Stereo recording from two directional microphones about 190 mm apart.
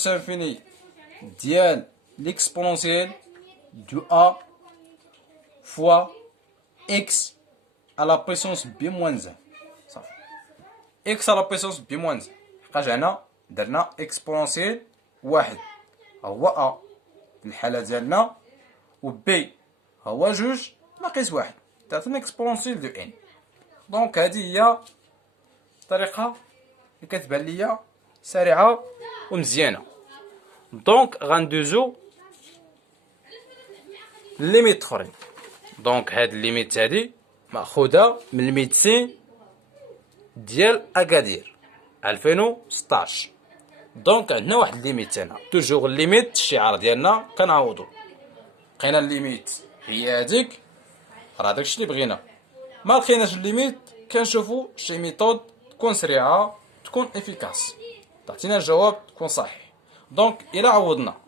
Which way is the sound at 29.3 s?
5° left (ahead or behind).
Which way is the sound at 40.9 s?
15° left (ahead or behind).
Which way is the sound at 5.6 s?
30° left (ahead or behind).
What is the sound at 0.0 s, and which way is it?
A man's voice, 30° left (ahead or behind).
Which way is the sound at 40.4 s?
5° left (ahead or behind).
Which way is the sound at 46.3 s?
30° left (ahead or behind).